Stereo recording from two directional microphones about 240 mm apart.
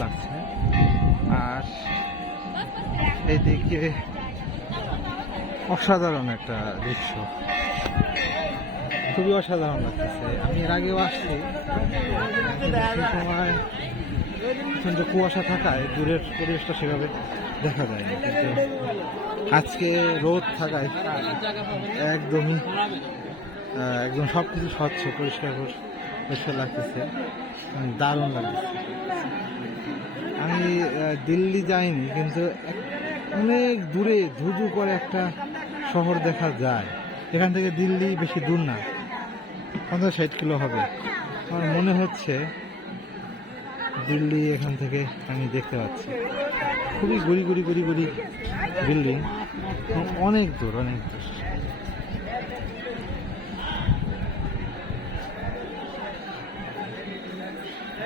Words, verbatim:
লাগছে। আর এদিকে অসাধারণ একটা দৃশ্য, খুবই অসাধারণ লাগতেছে। আমি এর আগেও আসছি, সময় প্রচন্ড কুয়াশা থাকায় দূরের পরিবেশটা সেভাবে দেখা যায় না, কিন্তু আজকে রোদ থাকায় একদমই একদম সব কিছু স্বচ্ছ পরিষ্কার পরিষ্কার লাগতেছে, দারুণ লাগতেছে। আমি দিল্লি যাইনি, কিন্তু অনেক দূরে ধুধু করে একটা শহর দেখা যায়। এখান থেকে দিল্লি বেশি দূর না, পঞ্চাশ ষাট কিলো হবে। আমার মনে হচ্ছে দিল্লি এখান থেকে আমি দেখতে পাচ্ছি। খুবই গুড়ি গুড়ি গুড়ি গুড়ি বিল্ডিং, অনেক দূর অনেক দূর।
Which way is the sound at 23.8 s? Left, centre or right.
Centre.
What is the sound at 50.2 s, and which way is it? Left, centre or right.
Speech, centre.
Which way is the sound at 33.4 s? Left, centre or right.
Left.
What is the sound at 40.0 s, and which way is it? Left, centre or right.
Speech, centre.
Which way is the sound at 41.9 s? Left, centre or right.
Left.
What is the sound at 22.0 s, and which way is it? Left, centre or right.
Speech, centre.